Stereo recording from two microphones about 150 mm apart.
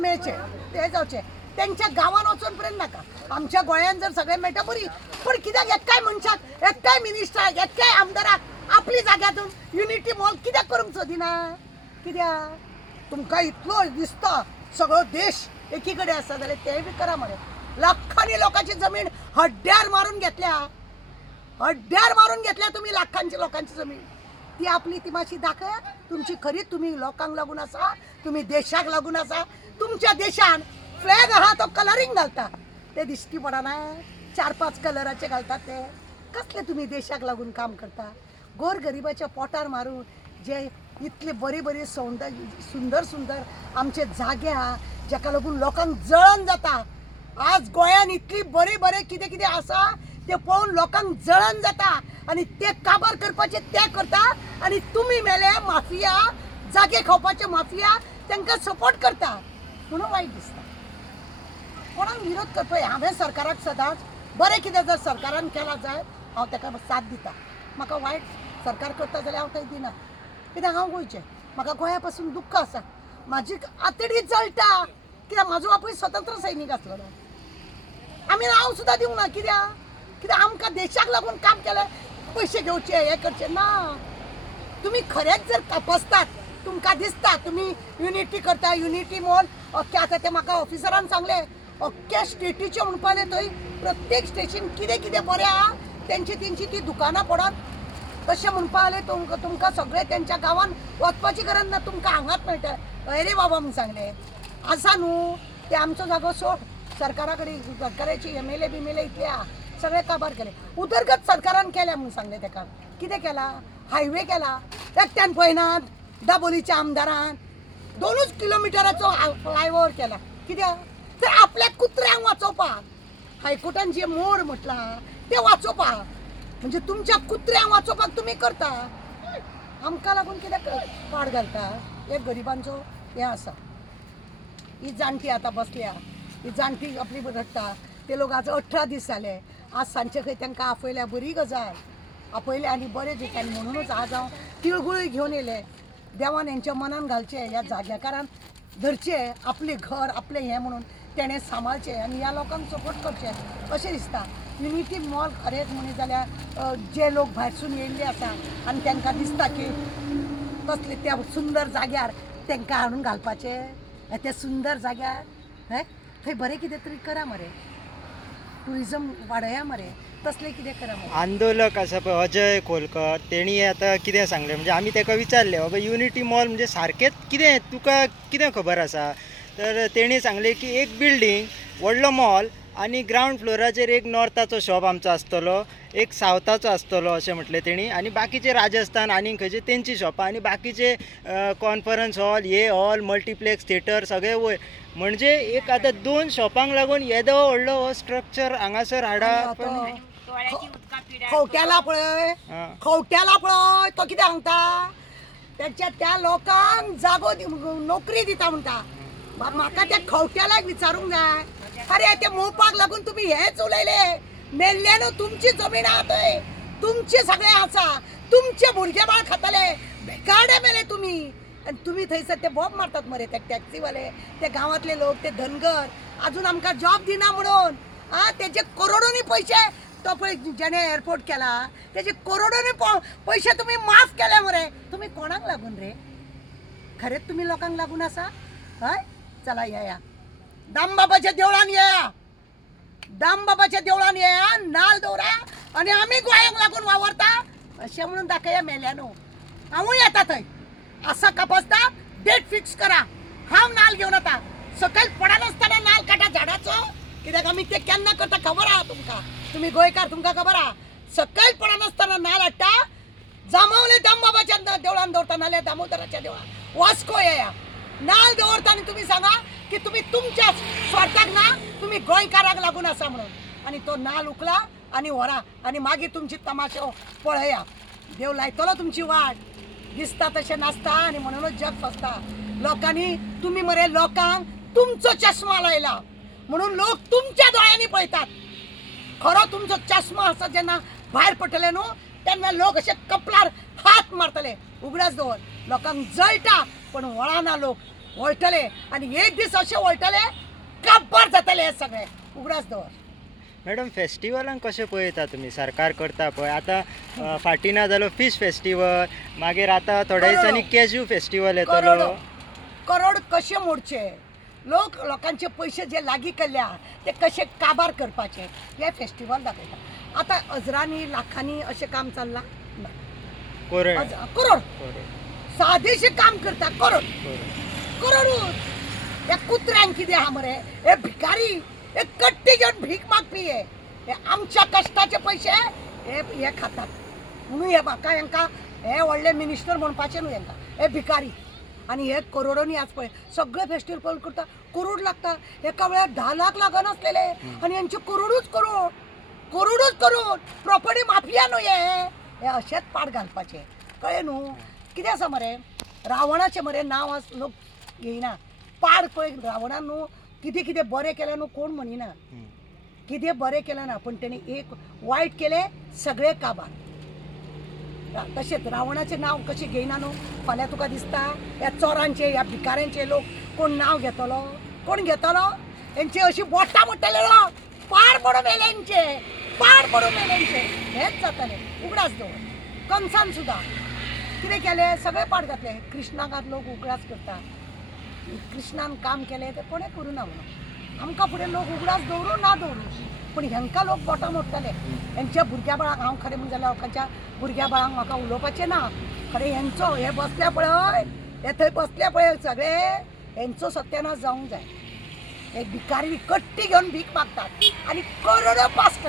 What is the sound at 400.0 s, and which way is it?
Speech, 20° left (ahead or behind).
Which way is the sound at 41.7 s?
20° left (ahead or behind).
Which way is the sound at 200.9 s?
70° left (ahead or behind).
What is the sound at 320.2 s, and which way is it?
Speech, 20° left (ahead or behind).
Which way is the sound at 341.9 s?
20° left (ahead or behind).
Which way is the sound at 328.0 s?
30° left (ahead or behind).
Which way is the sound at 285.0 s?
25° left (ahead or behind).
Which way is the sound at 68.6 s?
20° left (ahead or behind).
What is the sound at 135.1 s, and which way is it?
Speech, 35° left (ahead or behind).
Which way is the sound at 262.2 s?
60° left (ahead or behind).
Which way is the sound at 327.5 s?
50° left (ahead or behind).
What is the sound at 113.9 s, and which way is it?
Speech, 25° left (ahead or behind).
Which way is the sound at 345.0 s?
75° left (ahead or behind).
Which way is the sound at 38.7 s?
20° left (ahead or behind).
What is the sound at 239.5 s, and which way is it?
A woman's voice, 20° left (ahead or behind).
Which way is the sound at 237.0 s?
20° left (ahead or behind).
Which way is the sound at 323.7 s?
25° left (ahead or behind).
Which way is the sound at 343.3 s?
25° left (ahead or behind).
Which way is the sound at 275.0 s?
25° left (ahead or behind).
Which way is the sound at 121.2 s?
25° left (ahead or behind).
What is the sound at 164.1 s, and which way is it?
Speech, 20° left (ahead or behind).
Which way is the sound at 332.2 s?
20° left (ahead or behind).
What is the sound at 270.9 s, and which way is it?
Speech, 25° left (ahead or behind).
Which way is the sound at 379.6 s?
25° left (ahead or behind).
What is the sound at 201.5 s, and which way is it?
Speech, 50° left (ahead or behind).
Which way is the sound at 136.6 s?
25° left (ahead or behind).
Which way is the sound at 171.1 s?
20° left (ahead or behind).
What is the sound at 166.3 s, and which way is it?
Speech, 15° left (ahead or behind).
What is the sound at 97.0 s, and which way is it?
Speech, 35° left (ahead or behind).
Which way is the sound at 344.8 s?
35° left (ahead or behind).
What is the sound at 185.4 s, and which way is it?
Speech, 10° left (ahead or behind).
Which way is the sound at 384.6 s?
25° left (ahead or behind).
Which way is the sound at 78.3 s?
20° left (ahead or behind).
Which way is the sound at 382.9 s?
25° left (ahead or behind).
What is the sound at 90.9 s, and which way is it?
Speech, 25° left (ahead or behind).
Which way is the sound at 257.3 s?
50° left (ahead or behind).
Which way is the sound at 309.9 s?
20° left (ahead or behind).